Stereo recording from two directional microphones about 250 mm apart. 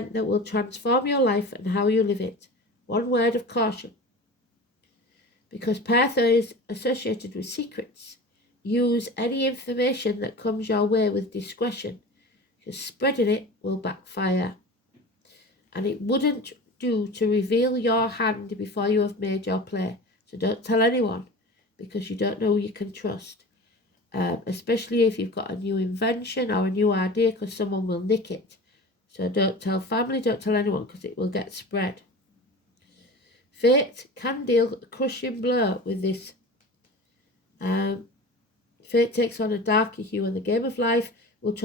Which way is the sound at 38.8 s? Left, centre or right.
Left.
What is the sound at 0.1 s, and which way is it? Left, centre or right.
Speech, left.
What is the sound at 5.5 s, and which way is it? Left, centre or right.
A woman's voice, left.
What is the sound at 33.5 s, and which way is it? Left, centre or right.
Speech, left.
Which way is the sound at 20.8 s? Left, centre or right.
Left.